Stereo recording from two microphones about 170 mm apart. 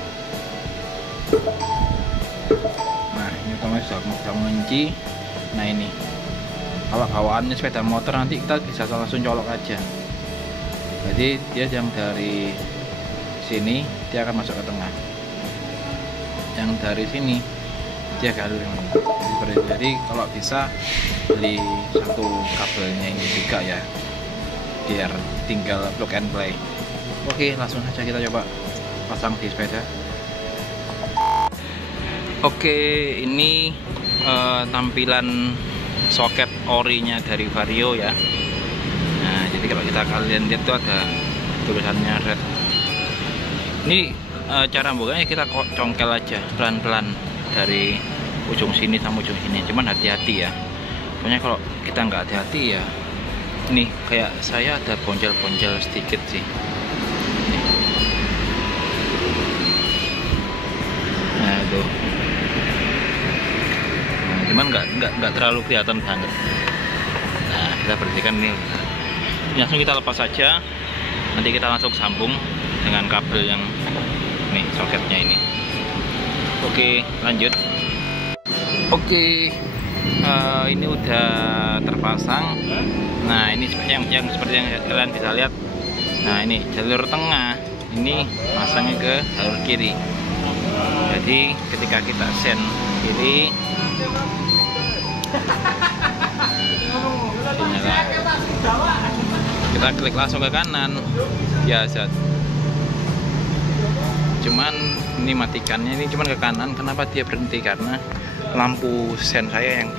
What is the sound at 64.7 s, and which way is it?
Speech, 25° right (ahead or behind).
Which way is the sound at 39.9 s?
10° right (ahead or behind).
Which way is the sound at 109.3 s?
5° right (ahead or behind).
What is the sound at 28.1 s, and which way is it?
Speech, 5° right (ahead or behind).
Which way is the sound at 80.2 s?
15° right (ahead or behind).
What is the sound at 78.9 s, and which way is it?
Speech, 25° right (ahead or behind).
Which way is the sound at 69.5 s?
30° right (ahead or behind).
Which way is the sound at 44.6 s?
Centre (ahead or behind).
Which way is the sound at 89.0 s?
5° right (ahead or behind).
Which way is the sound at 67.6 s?
25° right (ahead or behind).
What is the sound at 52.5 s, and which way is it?
Speech, 25° right (ahead or behind).